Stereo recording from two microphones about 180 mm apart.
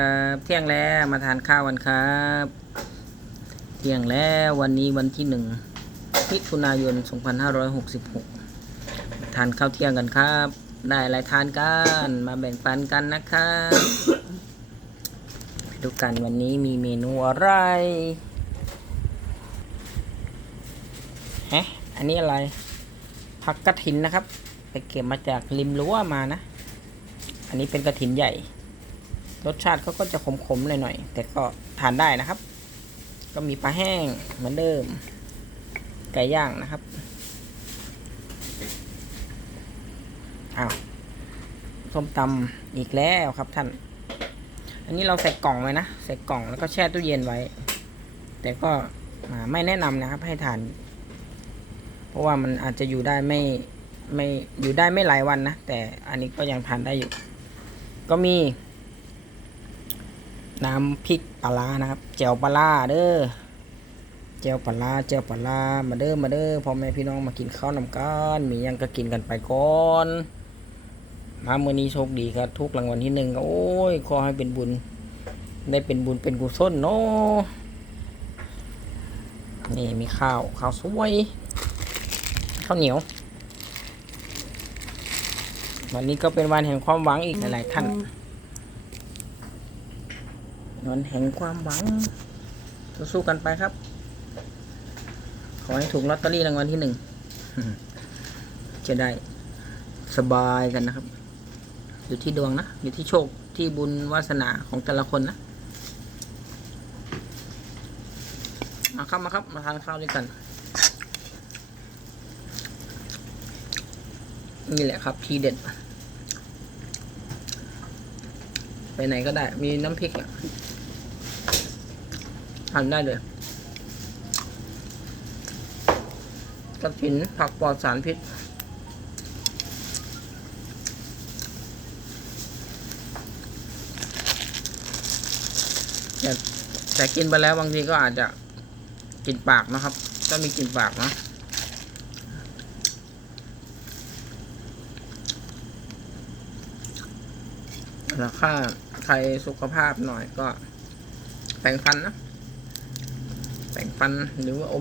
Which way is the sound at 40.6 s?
15° right (ahead or behind).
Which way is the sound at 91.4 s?
15° left (ahead or behind).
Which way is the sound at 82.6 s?
5° right (ahead or behind).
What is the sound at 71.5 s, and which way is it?
Speech, 35° left (ahead or behind).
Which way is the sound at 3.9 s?
15° left (ahead or behind).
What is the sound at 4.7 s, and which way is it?
Speech, 15° right (ahead or behind).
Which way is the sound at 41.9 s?
10° right (ahead or behind).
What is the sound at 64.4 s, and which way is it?
Speech, 20° right (ahead or behind).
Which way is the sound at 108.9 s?
15° left (ahead or behind).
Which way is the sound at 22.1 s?
10° right (ahead or behind).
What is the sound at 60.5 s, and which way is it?
Speech, 10° right (ahead or behind).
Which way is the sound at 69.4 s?
30° left (ahead or behind).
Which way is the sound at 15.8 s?
15° left (ahead or behind).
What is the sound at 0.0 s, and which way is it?
Speech, 15° left (ahead or behind).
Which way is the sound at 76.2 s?
15° left (ahead or behind).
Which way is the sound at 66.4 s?
15° right (ahead or behind).